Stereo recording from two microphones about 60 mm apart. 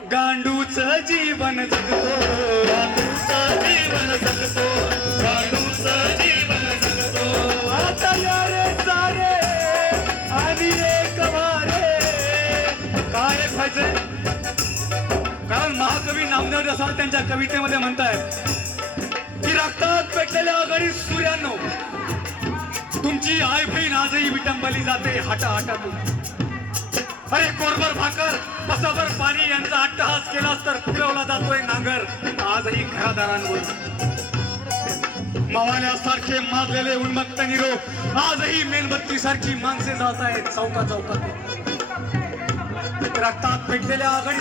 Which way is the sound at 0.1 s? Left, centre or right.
Right.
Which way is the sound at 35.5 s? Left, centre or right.
Right.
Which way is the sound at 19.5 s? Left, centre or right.
Right.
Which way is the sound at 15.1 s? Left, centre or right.
Right.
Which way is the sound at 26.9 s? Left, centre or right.
Right.